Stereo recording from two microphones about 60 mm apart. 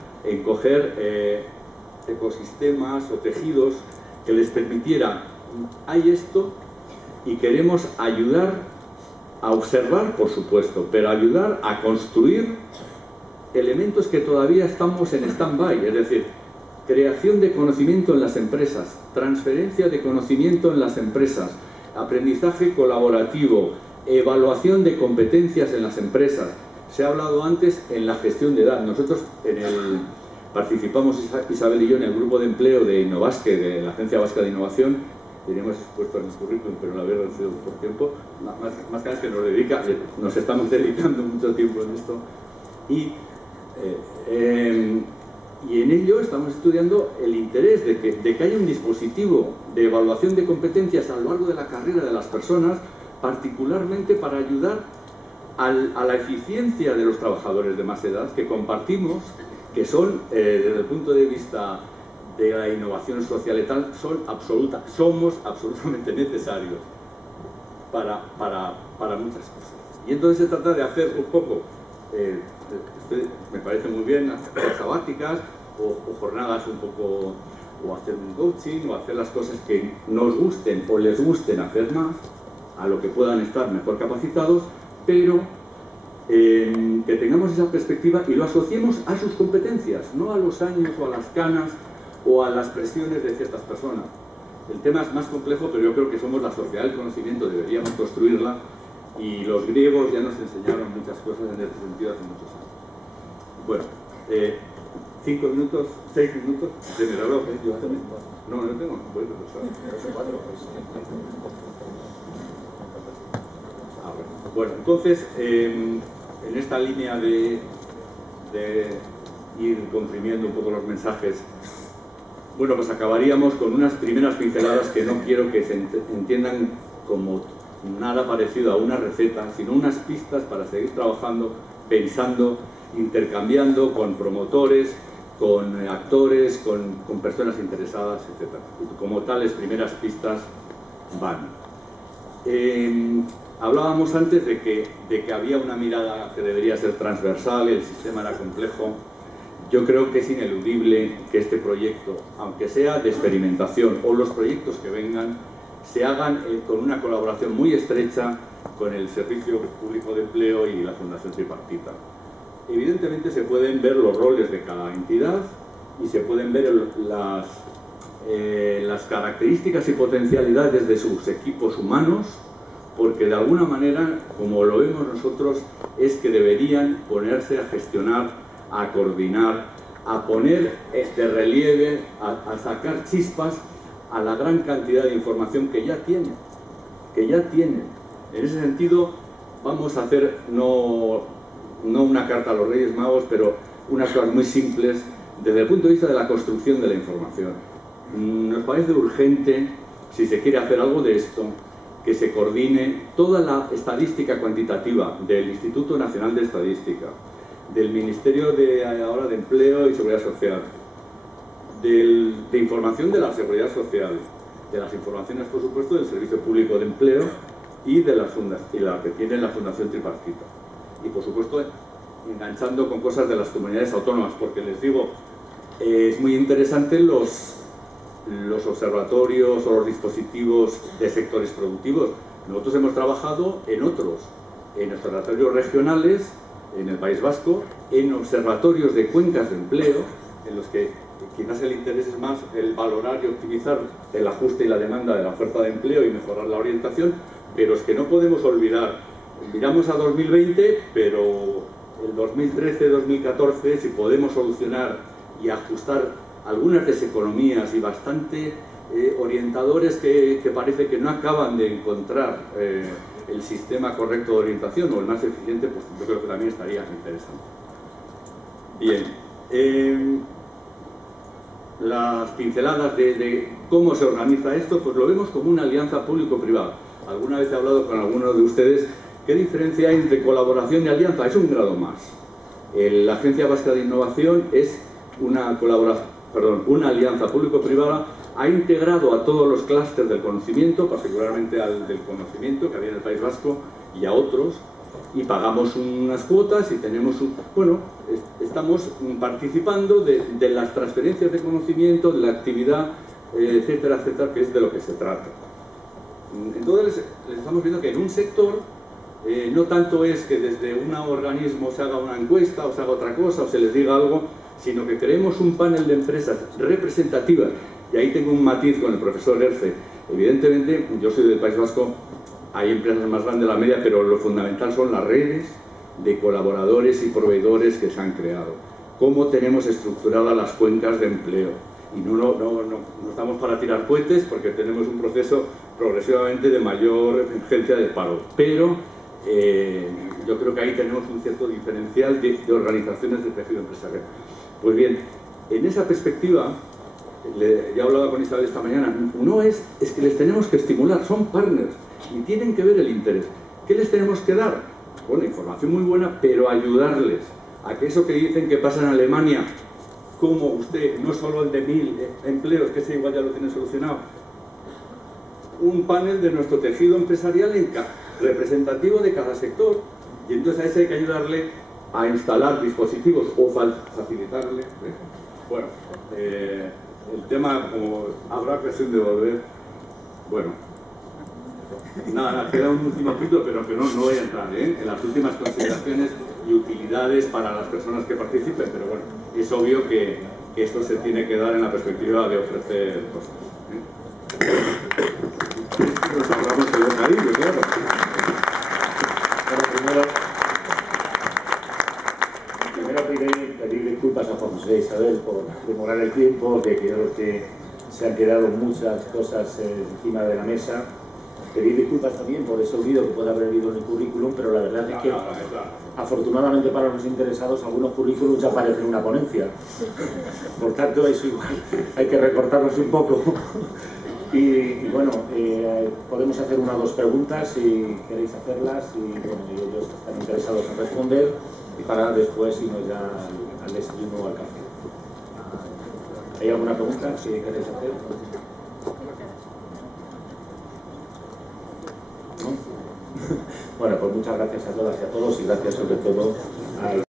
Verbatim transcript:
en coger eh, ecosistemas o tejidos que les permitiera, hay esto y queremos ayudar a observar, por supuesto, pero ayudar a construir elementos que todavía estamos en stand-by, es decir, creación de conocimiento en las empresas, transferencia de conocimiento en las empresas, aprendizaje colaborativo, evaluación de competencias en las empresas. Se ha hablado antes en la gestión de edad. Nosotros en el, participamos, Isabel y yo, en el grupo de empleo de Innovasque, de la Agencia Vasca de Innovación. Tenemos expuesto en el currículum, pero lo había reducido por tiempo. Más, más que nada es que nos, dedica, nos estamos dedicando mucho tiempo en esto. Y, eh, eh, y en ello estamos estudiando el interés de que, de que haya un dispositivo de evaluación de competencias a lo largo de la carrera de las personas, particularmente para ayudar al, a la eficiencia de los trabajadores de más edad, que compartimos, que son, eh, desde el punto de vista de la innovación social y tal, son absoluta, somos absolutamente necesarios para, para, para muchas cosas. Y entonces se trata de hacer un poco, eh, me parece muy bien, hacer sabáticas o, o jornadas un poco, o hacer un coaching, o hacer las cosas que nos gusten o les gusten hacer más, a lo que puedan estar mejor capacitados, pero eh, que tengamos esa perspectiva y lo asociemos a sus competencias, no a los años o a las canas o a las presiones de ciertas personas. El tema es más complejo, pero yo creo que somos la sociedad del conocimiento, deberíamos construirla, y los griegos ya nos enseñaron muchas cosas en ese sentido hace muchos años. Bueno, eh, cinco minutos, seis minutos, de mi reloj, ¿eh? Yo también. No, no tengo, no puedo pensar. Ah, bueno. bueno, entonces, eh, en esta línea de, de ir comprimiendo un poco los mensajes, bueno, pues acabaríamos con unas primeras pinceladas que no quiero que se entiendan como nada parecido a una receta, sino unas pistas para seguir trabajando, pensando, intercambiando con promotores, con actores, con, con personas interesadas, etcétera. Y como tales primeras pistas van. Eh, hablábamos antes de que, de que había una mirada que debería ser transversal, el sistema era complejo. Yo creo que es ineludible que este proyecto, aunque sea de experimentación, o los proyectos que vengan, se hagan eh, con una colaboración muy estrecha con el Servicio Público de Empleo y la Fundación Tripartita. Evidentemente se pueden ver los roles de cada entidad y se pueden ver el, las, eh, las características y potencialidades de sus equipos humanos, porque de alguna manera, como lo vemos nosotros, es que deberían ponerse a gestionar, a coordinar, a poner este relieve, a, a sacar chispas a la gran cantidad de información que ya tienen, que ya tienen. En ese sentido, vamos a hacer no, no una carta a los Reyes Magos, pero unas cosas muy simples desde el punto de vista de la construcción de la información. Nos parece urgente, si se quiere hacer algo de esto, que se coordine toda la estadística cuantitativa del Instituto Nacional de Estadística, del Ministerio de, ahora de Empleo y Seguridad Social, del, de información de la Seguridad Social, de las informaciones, por supuesto, del Servicio Público de Empleo y de la, funda, y la que tiene la Fundación Tripartita. Y, por supuesto, enganchando con cosas de las comunidades autónomas, porque les digo, eh, es muy interesante los los observatorios o los dispositivos de sectores productivos. Nosotros hemos trabajado en otros, en observatorios regionales, en el País Vasco, en observatorios de cuencas de empleo, en los que quizás el interés es más el valorar y optimizar el ajuste y la demanda de la oferta de empleo y mejorar la orientación, pero es que no podemos olvidar, miramos a dos mil veinte, pero el dos mil trece dos mil catorce, si podemos solucionar y ajustar algunas deseconomías y bastante eh, orientadores que, que parece que no acaban de encontrar eh, el sistema correcto de orientación o el más eficiente, pues yo creo que también estaría interesante. Bien, eh, las pinceladas de, de cómo se organiza esto, pues lo vemos como una alianza público-privada. Alguna vez he hablado con algunos de ustedes, ¿qué diferencia hay entre colaboración y alianza? Es un grado más. El, la Agencia Vasca de Innovación es una colaboración, perdón, una alianza público-privada, ha integrado a todos los clústeres del conocimiento, particularmente al del conocimiento que había en el País Vasco y a otros, y pagamos unas cuotas y tenemos un, bueno, estamos participando de, de las transferencias de conocimiento, de la actividad, eh, etcétera, etcétera, que es de lo que se trata. Entonces les estamos viendo que en un sector eh, no tanto es que desde un organismo se haga una encuesta o se haga otra cosa o se les diga algo, sino que creemos un panel de empresas representativas. Y ahí tengo un matiz con el profesor Erce. Evidentemente, yo soy del País Vasco, hay empresas más grandes de la media, pero lo fundamental son las redes de colaboradores y proveedores que se han creado. Cómo tenemos estructuradas las cuencas de empleo. Y no, no, no, no, no estamos para tirar cohetes porque tenemos un proceso progresivamente de mayor emergencia de paro. Pero eh, yo creo que ahí tenemos un cierto diferencial de, de organizaciones de tejido empresarial. Pues bien, en esa perspectiva, le, ya hablaba con Isabel esta mañana, no es, es que les tenemos que estimular, son partners y tienen que ver el interés. ¿Qué les tenemos que dar? Bueno, información muy buena, pero ayudarles a que eso que dicen que pasa en Alemania, como usted, no solo el de mil empleos, que ese igual ya lo tiene solucionado, un panel de nuestro tejido empresarial en ca representativo de cada sector, y entonces a ese hay que ayudarle a instalar dispositivos o facilitarle. ¿eh? Bueno, eh, el tema, como habrá ocasión de volver, bueno, nada, nada, queda un último punto, pero que no, no voy a entrar ¿eh? en las últimas consideraciones y utilidades para las personas que participen, pero bueno, es obvio que, que esto se tiene que dar en la perspectiva de ofrecer cosas. ¿eh? Nos hablamos de bocadillo, claro. Bueno, primero, primero pedir, pedir disculpas a Juan José e Isabel por demorar el tiempo, que creo que se han quedado muchas cosas eh, encima de la mesa. Pedir disculpas también por ese olvido que puede haber habido en el currículum, pero la verdad es que afortunadamente para los interesados algunos currículums ya aparecen en una ponencia. Por tanto, eso igual hay que recortarlos un poco. Y, y bueno, eh, podemos hacer una o dos preguntas si queréis hacerlas y bueno, ellos están interesados en responder y para después irnos ya al, al desayuno o al café. ¿Hay alguna pregunta que queréis hacer? ¿No? Bueno, pues muchas gracias a todas y a todos y gracias sobre todo a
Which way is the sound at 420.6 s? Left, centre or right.
Centre.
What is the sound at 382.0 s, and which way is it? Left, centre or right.
A man's voice, centre.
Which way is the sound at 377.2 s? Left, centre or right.
Centre.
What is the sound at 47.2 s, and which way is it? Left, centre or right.
Speech, centre.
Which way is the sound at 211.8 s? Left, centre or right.
Centre.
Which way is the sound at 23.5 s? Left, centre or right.
Centre.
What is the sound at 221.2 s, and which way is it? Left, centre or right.
Speech, centre.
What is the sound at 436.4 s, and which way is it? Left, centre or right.
Speech, centre.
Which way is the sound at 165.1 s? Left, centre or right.
Centre.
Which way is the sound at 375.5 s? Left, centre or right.
Centre.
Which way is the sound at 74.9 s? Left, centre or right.
Centre.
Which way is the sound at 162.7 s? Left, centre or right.
Centre.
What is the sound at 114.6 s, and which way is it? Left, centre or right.
A man's voice, centre.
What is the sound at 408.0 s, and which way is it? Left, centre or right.
A man's voice, centre.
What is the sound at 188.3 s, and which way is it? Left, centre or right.
A man's voice, centre.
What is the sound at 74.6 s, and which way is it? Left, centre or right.
Speech, centre.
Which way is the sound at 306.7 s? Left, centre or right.
Centre.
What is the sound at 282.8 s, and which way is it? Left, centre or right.
A man's voice, centre.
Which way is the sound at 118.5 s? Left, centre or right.
Centre.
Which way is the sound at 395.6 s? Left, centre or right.
Centre.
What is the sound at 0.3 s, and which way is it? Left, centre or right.
Speech, centre.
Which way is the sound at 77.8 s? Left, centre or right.
Centre.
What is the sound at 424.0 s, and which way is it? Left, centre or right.
A man's voice, centre.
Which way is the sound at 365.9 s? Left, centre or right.
Centre.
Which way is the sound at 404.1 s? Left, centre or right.
Centre.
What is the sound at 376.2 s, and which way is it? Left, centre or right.
A man's voice, centre.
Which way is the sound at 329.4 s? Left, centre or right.
Centre.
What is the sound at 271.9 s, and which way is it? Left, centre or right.
Speech, centre.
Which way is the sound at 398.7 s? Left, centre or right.
Centre.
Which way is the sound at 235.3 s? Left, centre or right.
Centre.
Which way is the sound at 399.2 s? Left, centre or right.
Centre.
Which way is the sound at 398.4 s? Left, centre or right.
Right.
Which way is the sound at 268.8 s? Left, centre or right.
Centre.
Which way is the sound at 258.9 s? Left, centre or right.
Centre.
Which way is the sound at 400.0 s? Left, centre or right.
Centre.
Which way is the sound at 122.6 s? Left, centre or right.
Centre.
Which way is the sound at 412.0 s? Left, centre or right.
Centre.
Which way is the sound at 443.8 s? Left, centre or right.
Centre.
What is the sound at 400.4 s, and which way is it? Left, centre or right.
Applause, centre.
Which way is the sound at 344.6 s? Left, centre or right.
Centre.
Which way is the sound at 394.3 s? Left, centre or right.
Centre.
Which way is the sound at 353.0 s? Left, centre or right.
Centre.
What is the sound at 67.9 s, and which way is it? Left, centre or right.
Speech, centre.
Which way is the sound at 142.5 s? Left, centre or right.
Centre.